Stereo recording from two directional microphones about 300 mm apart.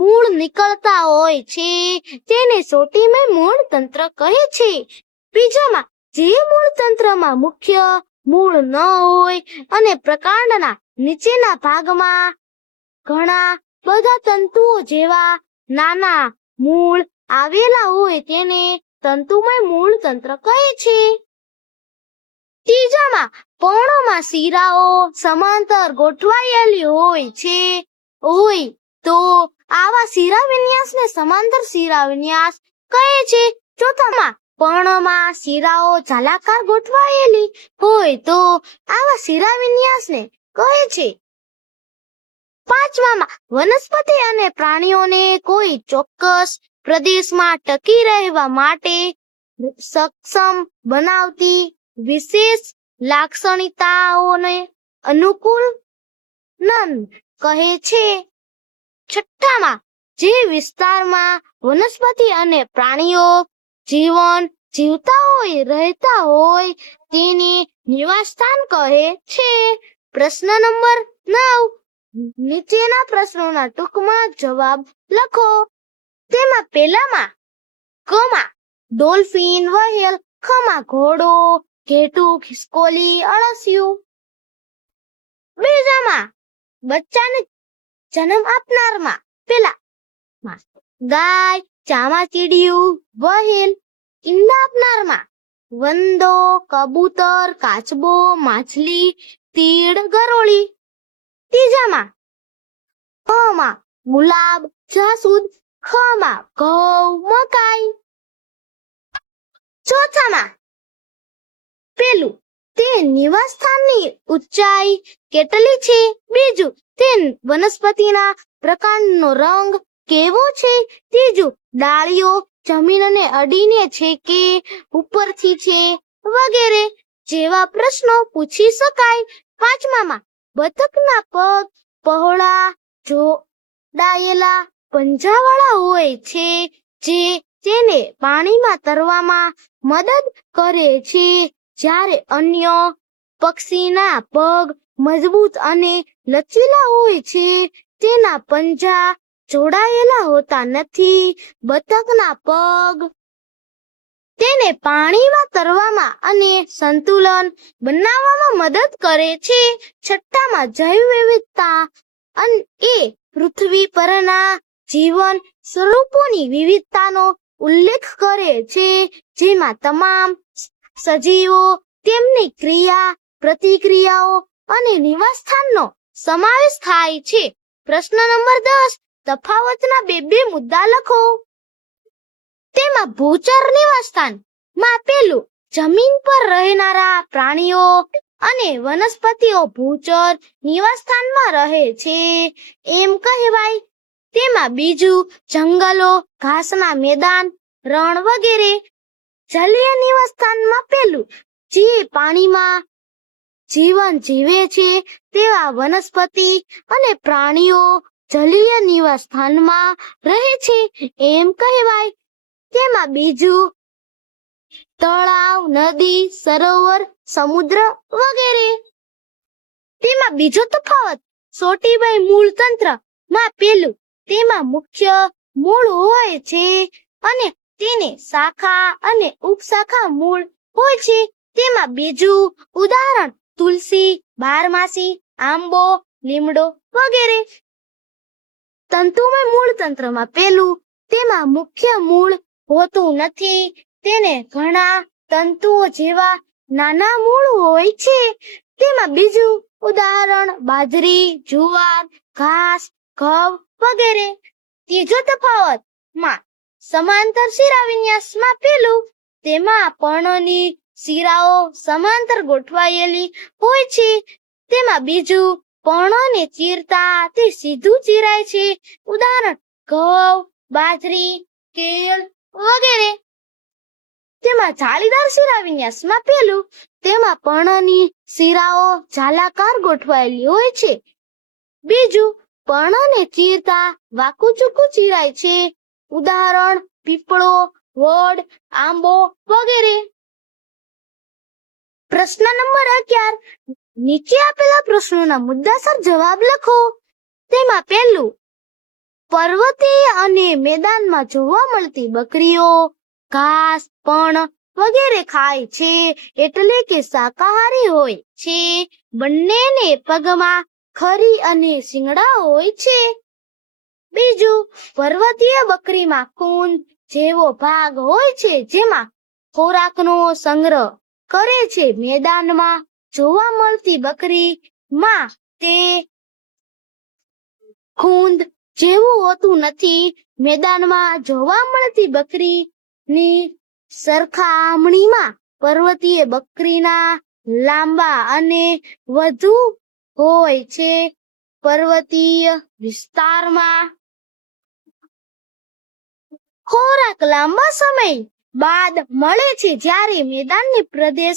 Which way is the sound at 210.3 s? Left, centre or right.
Centre.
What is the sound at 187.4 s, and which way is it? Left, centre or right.
A child's voice, centre.